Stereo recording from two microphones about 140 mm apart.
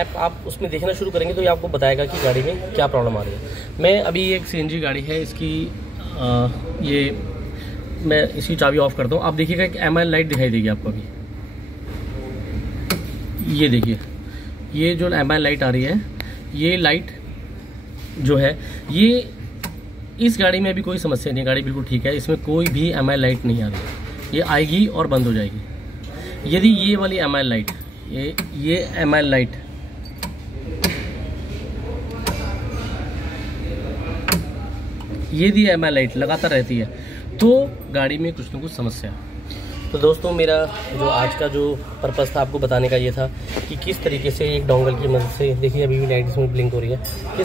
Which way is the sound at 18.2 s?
10° left (ahead or behind).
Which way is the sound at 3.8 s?
35° left (ahead or behind).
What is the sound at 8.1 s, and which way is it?
Speech, 15° left (ahead or behind).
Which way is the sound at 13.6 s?
5° left (ahead or behind).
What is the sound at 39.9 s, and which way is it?
A man's voice, 20° left (ahead or behind).